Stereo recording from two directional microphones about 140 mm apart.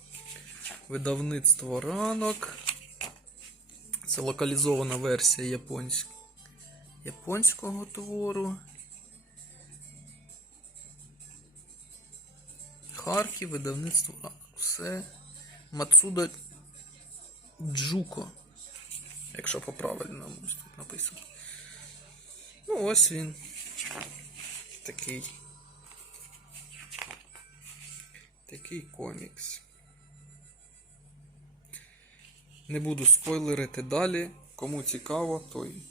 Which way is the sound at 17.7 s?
30° left (ahead or behind).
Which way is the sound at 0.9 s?
5° left (ahead or behind).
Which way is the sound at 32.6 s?
5° left (ahead or behind).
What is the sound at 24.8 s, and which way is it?
Speech, 5° left (ahead or behind).